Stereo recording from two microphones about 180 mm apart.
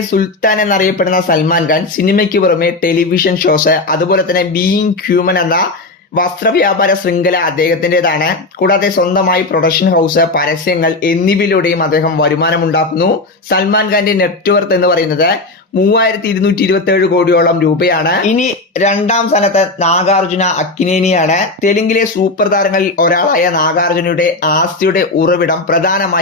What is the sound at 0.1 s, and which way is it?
Speech, 50° left (ahead or behind).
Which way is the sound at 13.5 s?
60° left (ahead or behind).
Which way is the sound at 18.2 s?
40° left (ahead or behind).